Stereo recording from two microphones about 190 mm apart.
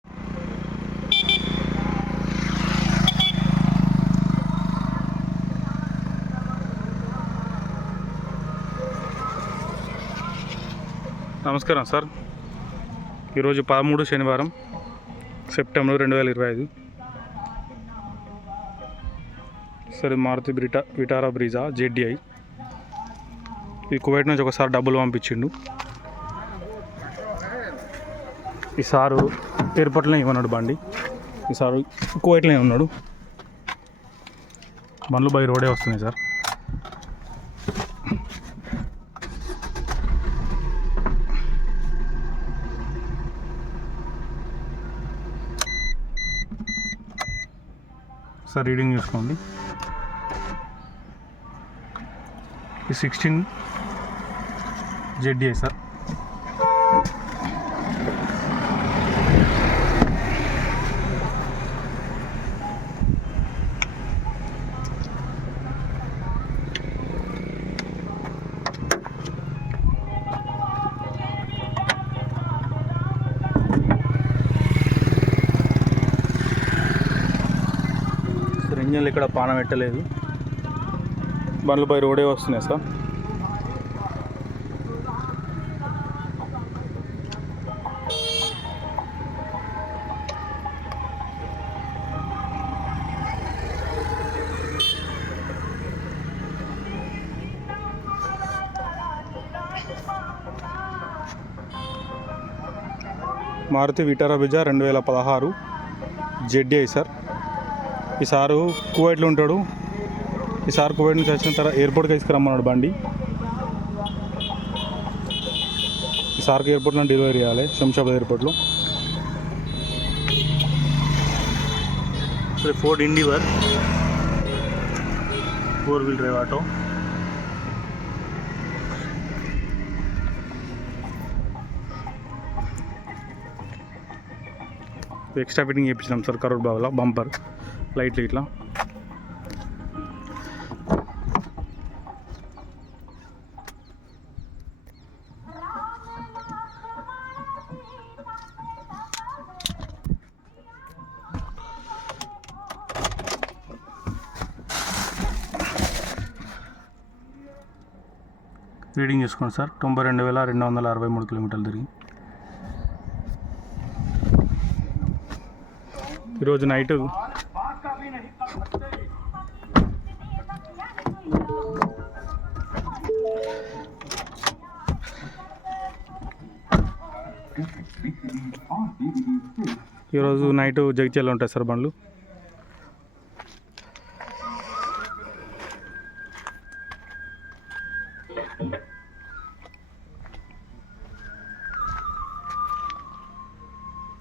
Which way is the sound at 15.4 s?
5° right (ahead or behind).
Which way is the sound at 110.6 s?
35° right (ahead or behind).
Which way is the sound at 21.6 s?
Centre (ahead or behind).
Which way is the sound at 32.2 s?
45° left (ahead or behind).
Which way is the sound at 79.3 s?
10° right (ahead or behind).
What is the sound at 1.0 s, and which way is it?
Vehicle, 25° right (ahead or behind).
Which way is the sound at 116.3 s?
35° right (ahead or behind).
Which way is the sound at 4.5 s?
60° left (ahead or behind).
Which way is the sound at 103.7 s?
30° right (ahead or behind).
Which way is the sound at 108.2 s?
35° right (ahead or behind).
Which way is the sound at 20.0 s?
5° right (ahead or behind).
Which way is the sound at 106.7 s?
30° right (ahead or behind).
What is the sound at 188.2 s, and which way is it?
Music, 65° left (ahead or behind).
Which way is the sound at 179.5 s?
Centre (ahead or behind).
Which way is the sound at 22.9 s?
Centre (ahead or behind).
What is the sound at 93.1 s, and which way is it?
Vehicle, 45° right (ahead or behind).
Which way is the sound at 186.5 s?
10° right (ahead or behind).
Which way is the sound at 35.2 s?
20° left (ahead or behind).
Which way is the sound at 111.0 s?
25° right (ahead or behind).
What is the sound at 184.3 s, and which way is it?
Music, 15° right (ahead or behind).